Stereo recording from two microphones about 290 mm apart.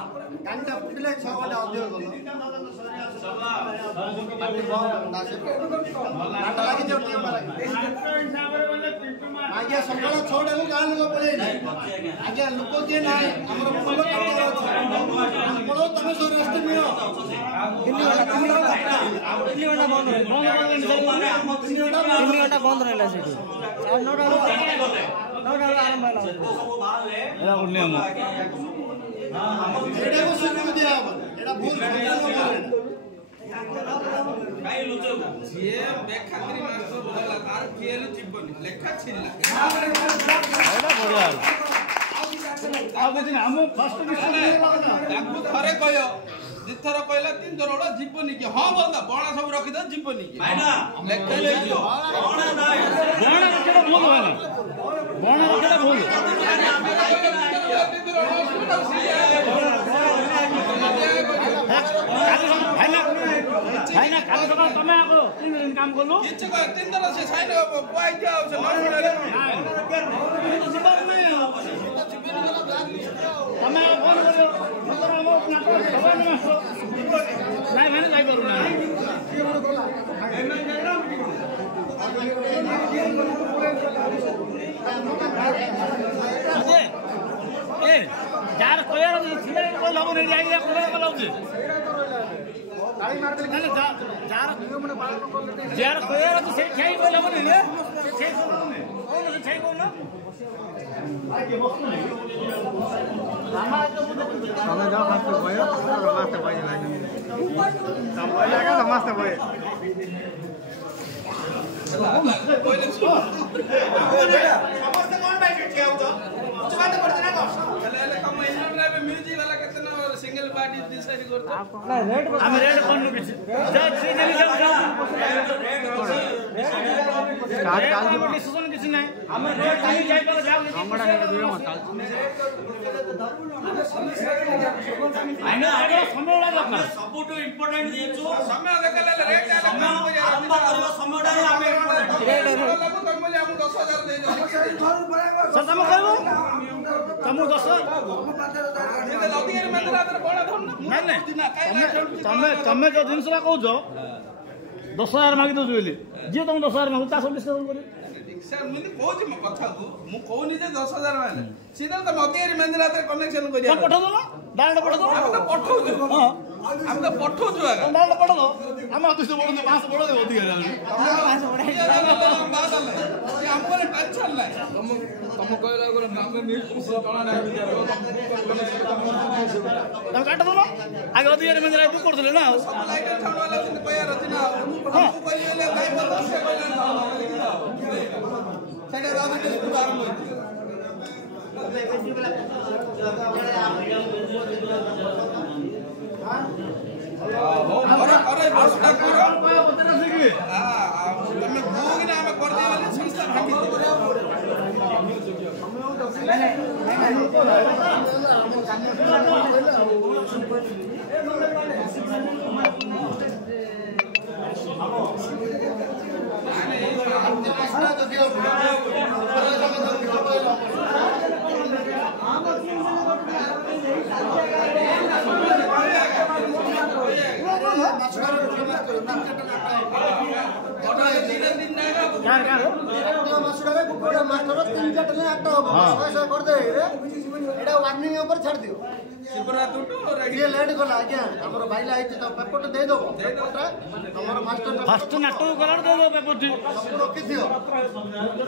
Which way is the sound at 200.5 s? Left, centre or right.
Right.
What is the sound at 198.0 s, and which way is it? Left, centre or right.
Speech, right.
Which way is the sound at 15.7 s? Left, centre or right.
Right.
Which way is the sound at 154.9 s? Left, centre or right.
Centre.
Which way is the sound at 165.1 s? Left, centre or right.
Centre.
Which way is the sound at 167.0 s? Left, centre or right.
Centre.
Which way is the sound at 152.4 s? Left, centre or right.
Left.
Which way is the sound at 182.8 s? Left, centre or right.
Centre.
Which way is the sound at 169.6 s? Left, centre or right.
Left.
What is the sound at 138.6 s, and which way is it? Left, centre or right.
A man's voice, right.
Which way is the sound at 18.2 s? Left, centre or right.
Right.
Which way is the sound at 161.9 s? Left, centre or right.
Centre.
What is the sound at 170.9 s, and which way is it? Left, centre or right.
A man's voice, centre.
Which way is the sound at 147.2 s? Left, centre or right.
Left.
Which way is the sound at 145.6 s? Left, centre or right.
Centre.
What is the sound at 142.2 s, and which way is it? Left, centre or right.
A man's voice, centre.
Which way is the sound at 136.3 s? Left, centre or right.
Centre.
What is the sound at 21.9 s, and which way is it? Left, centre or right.
A man's voice, right.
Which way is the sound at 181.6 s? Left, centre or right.
Left.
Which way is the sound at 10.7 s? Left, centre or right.
Right.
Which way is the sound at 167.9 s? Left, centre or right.
Left.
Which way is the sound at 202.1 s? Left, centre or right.
Right.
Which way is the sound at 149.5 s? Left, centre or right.
Centre.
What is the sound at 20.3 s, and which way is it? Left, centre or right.
A man's voice, left.